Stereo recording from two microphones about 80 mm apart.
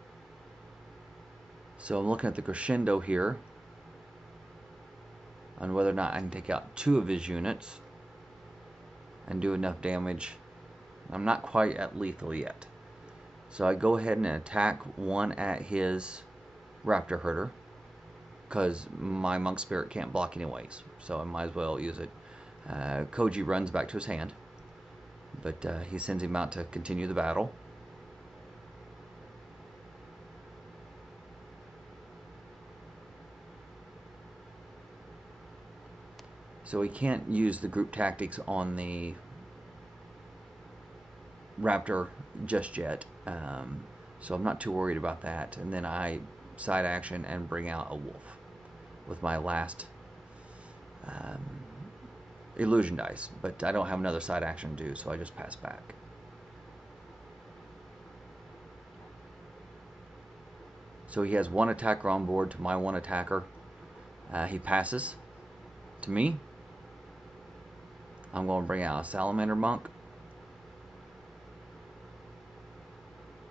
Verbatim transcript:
So I'm looking at the crescendo here on whether or not I can take out two of his units and do enough damage. I'm not quite at lethal yet. So I go ahead and attack one at his Raptor Herder, because my Monk Spirit can't block anyways, so I might as well use it. Uh, Koji runs back to his hand, but uh, he sends him out to continue the battle. So he can't use the group tactics on the Raptor just yet, um, so I'm not too worried about that. And then I side action and bring out a wolf with my last um, illusion dice, but I don't have another side action to do, so I just pass back. So he has one attacker on board to my one attacker. Uh, he passes to me. I'm going to bring out a Salamander Monk.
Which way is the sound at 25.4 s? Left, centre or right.
Centre.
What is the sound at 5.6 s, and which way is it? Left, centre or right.
Speech, centre.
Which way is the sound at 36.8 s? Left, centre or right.
Centre.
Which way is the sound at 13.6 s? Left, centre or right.
Centre.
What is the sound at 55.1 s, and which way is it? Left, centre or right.
Speech, centre.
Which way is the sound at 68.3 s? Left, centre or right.
Centre.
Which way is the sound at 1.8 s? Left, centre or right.
Centre.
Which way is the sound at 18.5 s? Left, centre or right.
Centre.